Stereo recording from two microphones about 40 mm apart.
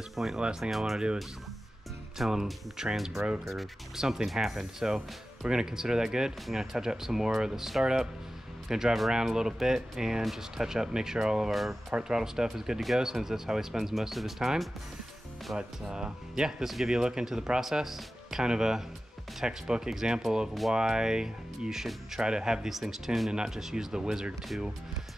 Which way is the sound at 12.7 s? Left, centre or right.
Centre.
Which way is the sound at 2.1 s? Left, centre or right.
Centre.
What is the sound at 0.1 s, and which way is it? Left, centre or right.
Speech, centre.